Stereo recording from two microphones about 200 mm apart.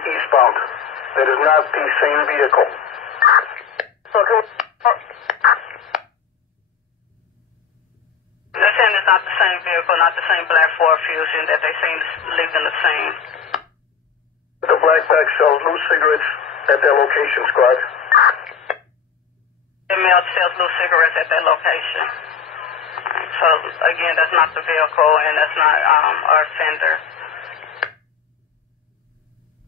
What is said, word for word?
Eastbound. That is not the same vehicle. Okay. They're saying it's not the same vehicle, not the same black Ford Fusion that they seem to live in the same. The black bag sells loose cigarettes at their location, squad. The male sells loose cigarettes at their location. So, again, that's not the vehicle and that's not um, our offender.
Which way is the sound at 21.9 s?
Centre (ahead or behind).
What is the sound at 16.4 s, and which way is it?
Radio, centre (ahead or behind).